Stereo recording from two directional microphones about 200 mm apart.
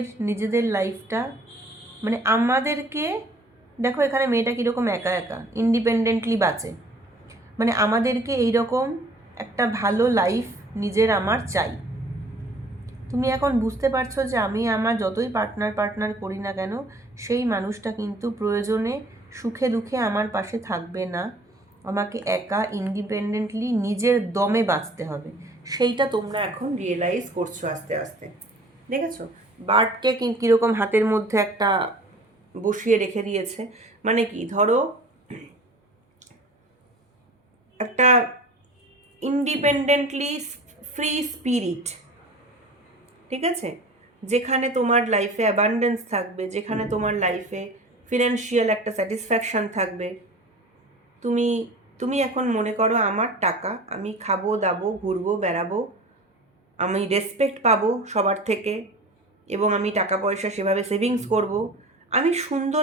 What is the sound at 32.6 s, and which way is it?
A woman's voice, 40° right (ahead or behind).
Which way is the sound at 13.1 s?
15° right (ahead or behind).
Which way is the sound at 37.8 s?
35° right (ahead or behind).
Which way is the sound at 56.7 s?
35° right (ahead or behind).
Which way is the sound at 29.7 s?
25° right (ahead or behind).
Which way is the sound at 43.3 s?
30° right (ahead or behind).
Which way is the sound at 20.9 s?
15° right (ahead or behind).